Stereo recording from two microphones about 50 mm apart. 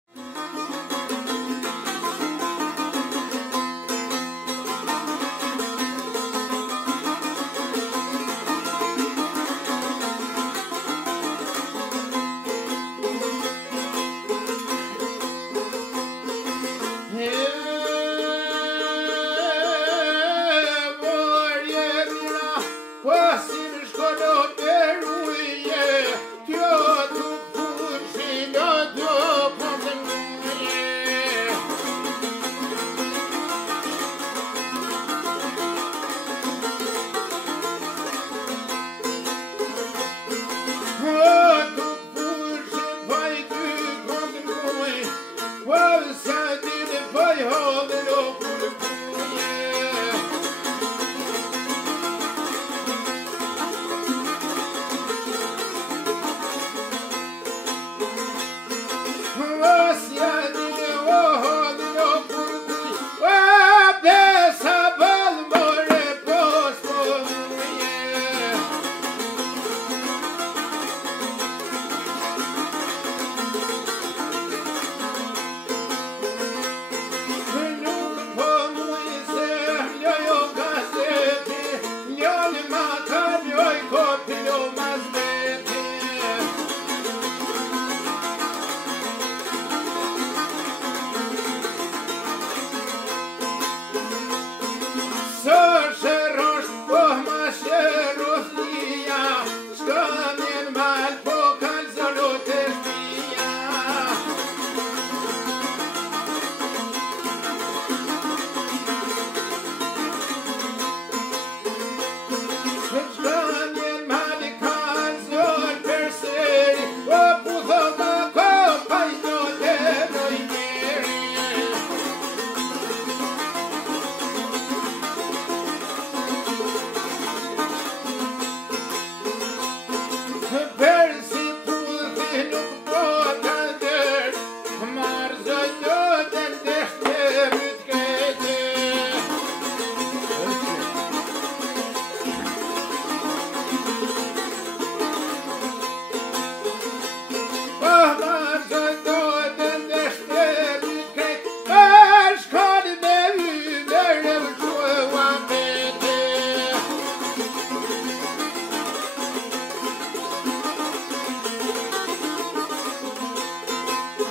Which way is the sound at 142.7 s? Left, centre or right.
Right.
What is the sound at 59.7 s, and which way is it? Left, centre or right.
Music, right.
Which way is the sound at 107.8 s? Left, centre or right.
Right.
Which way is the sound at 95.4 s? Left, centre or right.
Right.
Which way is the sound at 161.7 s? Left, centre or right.
Right.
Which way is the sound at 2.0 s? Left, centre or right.
Right.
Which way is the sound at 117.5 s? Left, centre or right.
Right.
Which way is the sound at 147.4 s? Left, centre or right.
Right.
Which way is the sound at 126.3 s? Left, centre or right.
Right.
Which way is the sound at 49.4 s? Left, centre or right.
Right.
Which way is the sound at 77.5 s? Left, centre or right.
Right.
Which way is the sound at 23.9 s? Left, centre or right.
Right.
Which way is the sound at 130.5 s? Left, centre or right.
Right.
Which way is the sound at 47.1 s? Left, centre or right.
Right.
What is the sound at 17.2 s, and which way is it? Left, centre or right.
Music, right.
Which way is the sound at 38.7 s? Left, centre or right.
Right.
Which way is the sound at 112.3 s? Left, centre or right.
Right.